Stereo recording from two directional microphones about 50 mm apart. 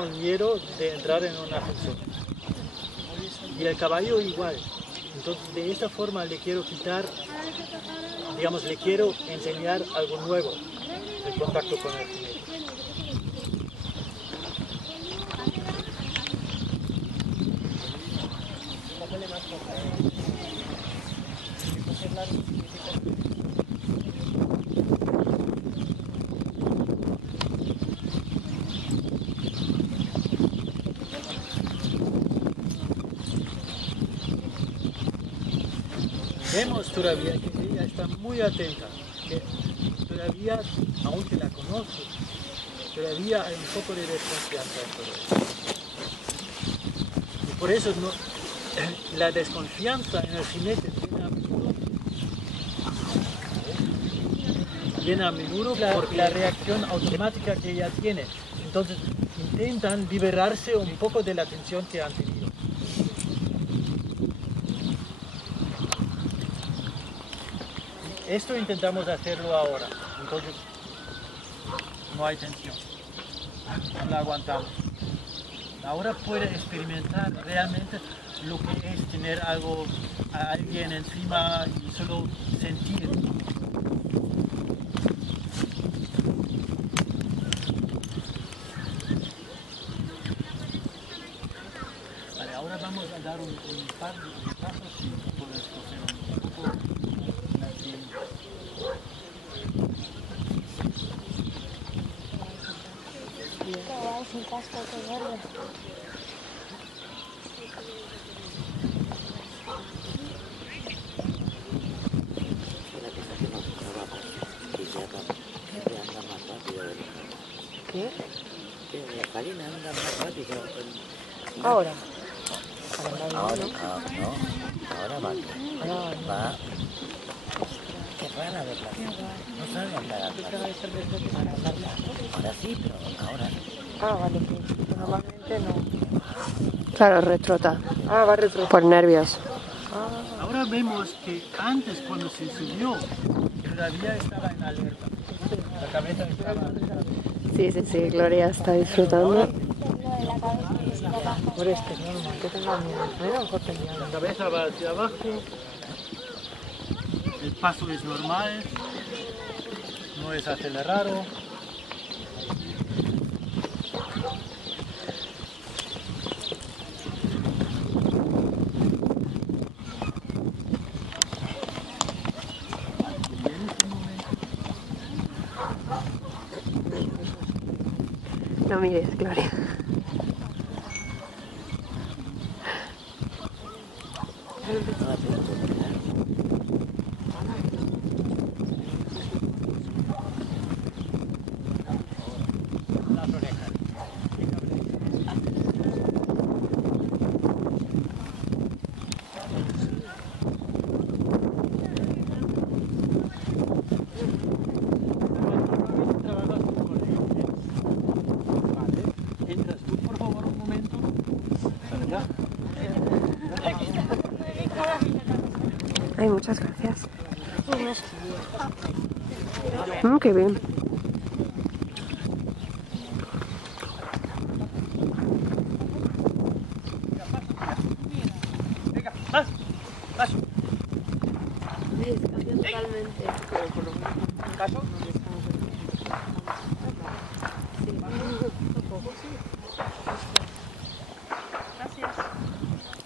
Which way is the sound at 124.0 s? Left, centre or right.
Centre.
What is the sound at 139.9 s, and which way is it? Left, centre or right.
Speech, right.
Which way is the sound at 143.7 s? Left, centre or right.
Centre.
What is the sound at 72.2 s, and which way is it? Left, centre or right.
Speech, right.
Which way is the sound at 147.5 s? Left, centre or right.
Right.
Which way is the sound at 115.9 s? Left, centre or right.
Right.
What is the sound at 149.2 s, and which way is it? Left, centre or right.
Speech, centre.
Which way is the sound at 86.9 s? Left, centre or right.
Centre.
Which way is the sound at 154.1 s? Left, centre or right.
Centre.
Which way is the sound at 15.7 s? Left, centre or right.
Right.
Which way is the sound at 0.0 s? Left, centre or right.
Right.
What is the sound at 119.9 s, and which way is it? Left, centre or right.
Speech, centre.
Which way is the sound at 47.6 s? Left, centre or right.
Centre.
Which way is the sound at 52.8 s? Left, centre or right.
Centre.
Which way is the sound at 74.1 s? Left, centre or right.
Right.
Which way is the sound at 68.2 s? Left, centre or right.
Right.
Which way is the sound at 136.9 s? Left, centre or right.
Right.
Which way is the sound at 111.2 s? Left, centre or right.
Centre.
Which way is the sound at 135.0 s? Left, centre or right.
Right.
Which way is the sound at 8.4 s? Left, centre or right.
Centre.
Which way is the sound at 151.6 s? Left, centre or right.
Right.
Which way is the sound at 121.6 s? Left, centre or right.
Right.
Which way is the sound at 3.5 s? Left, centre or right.
Centre.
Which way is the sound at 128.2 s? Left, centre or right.
Right.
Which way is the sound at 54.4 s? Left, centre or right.
Right.